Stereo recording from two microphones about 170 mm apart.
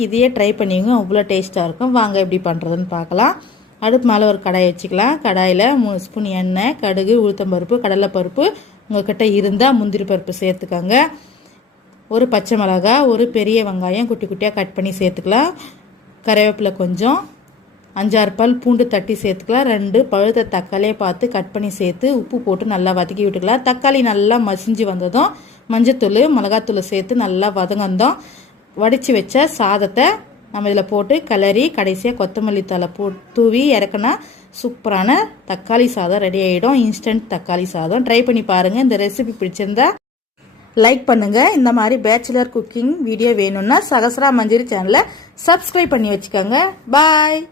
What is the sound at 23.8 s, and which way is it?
A woman's voice, 40° left (ahead or behind).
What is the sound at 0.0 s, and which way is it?
A woman's voice, 40° left (ahead or behind).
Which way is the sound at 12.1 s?
40° left (ahead or behind).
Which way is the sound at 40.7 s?
25° left (ahead or behind).